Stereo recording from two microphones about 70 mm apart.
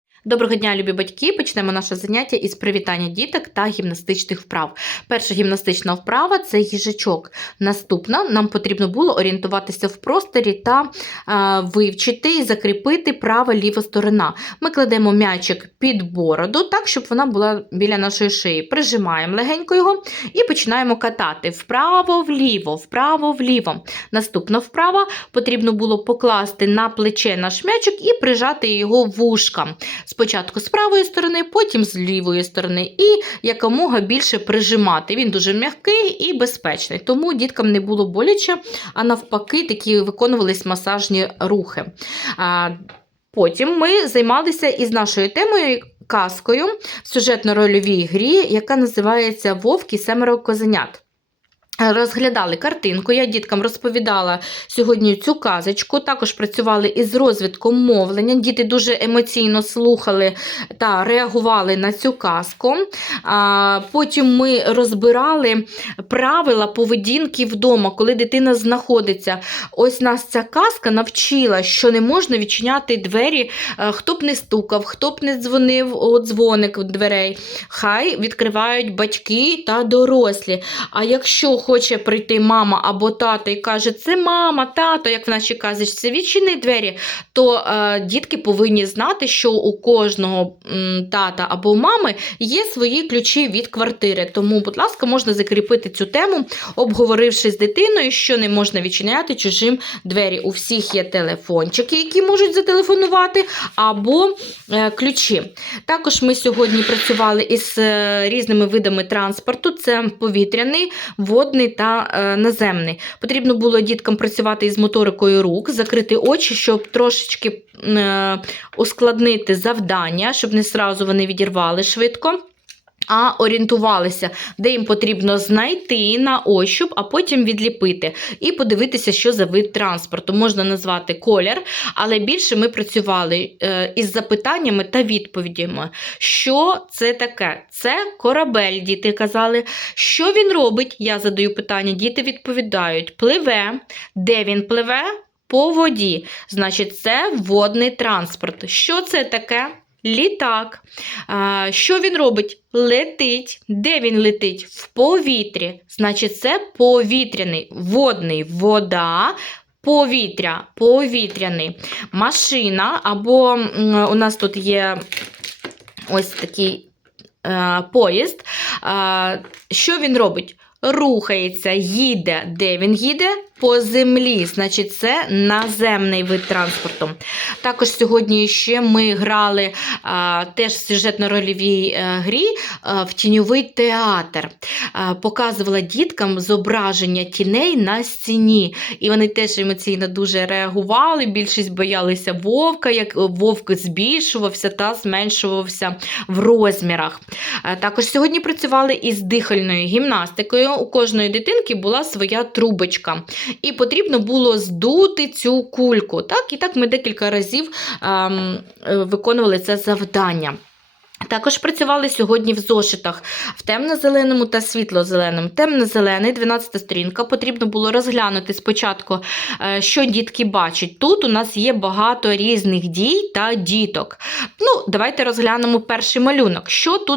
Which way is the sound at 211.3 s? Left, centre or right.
Centre.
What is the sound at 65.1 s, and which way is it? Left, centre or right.
Speech, left.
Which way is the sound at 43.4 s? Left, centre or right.
Left.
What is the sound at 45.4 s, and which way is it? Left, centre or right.
Speech, left.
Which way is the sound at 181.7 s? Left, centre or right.
Left.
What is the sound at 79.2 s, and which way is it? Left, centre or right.
Speech, left.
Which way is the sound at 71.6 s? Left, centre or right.
Left.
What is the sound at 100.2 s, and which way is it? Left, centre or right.
Speech, left.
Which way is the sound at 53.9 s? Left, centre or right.
Left.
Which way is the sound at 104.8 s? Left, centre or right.
Left.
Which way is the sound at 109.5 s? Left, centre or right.
Left.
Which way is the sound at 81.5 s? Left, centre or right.
Left.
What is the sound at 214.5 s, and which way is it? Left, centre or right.
Speech, left.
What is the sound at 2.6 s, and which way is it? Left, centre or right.
Speech, left.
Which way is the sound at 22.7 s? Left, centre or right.
Left.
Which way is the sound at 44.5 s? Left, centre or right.
Left.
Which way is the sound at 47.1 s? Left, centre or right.
Left.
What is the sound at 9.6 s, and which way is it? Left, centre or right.
A woman's voice, left.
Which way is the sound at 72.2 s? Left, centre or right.
Left.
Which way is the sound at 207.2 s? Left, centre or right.
Left.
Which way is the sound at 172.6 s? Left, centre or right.
Left.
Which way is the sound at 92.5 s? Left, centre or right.
Left.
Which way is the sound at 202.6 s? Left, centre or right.
Left.